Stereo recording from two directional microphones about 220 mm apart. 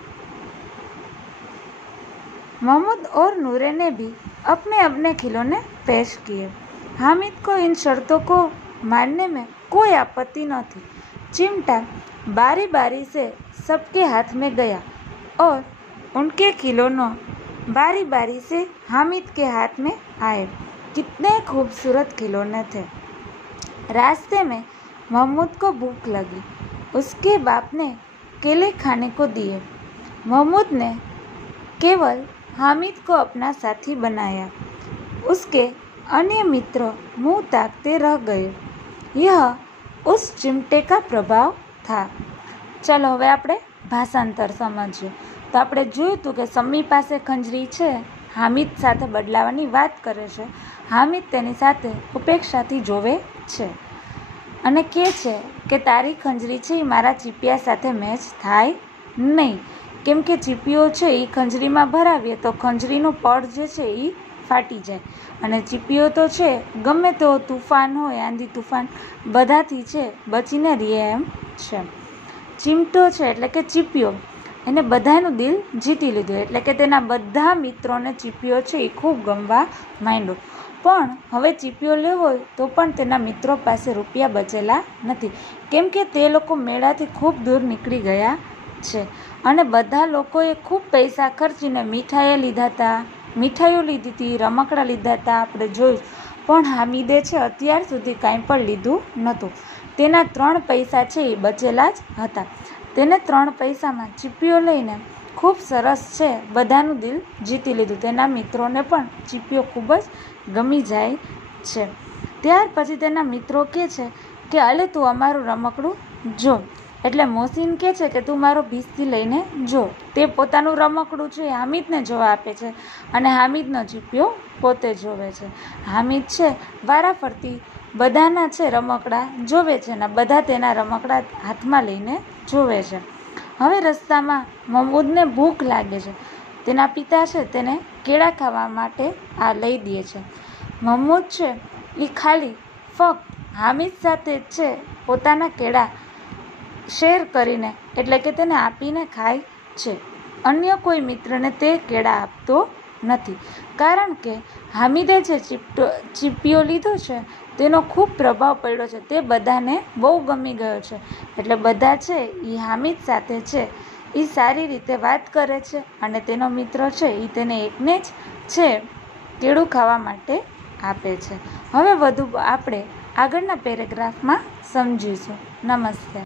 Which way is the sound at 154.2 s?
15° left (ahead or behind).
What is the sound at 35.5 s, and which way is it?
A woman's voice, 15° left (ahead or behind).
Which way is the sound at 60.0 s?
15° left (ahead or behind).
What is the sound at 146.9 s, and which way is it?
A woman's voice, 15° left (ahead or behind).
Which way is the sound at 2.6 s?
10° left (ahead or behind).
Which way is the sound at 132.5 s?
15° left (ahead or behind).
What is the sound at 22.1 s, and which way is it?
A woman's voice, 15° left (ahead or behind).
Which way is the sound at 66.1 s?
15° left (ahead or behind).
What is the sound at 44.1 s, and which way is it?
A woman's voice, 15° left (ahead or behind).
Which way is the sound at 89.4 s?
15° left (ahead or behind).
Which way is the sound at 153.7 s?
15° left (ahead or behind).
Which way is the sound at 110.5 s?
20° left (ahead or behind).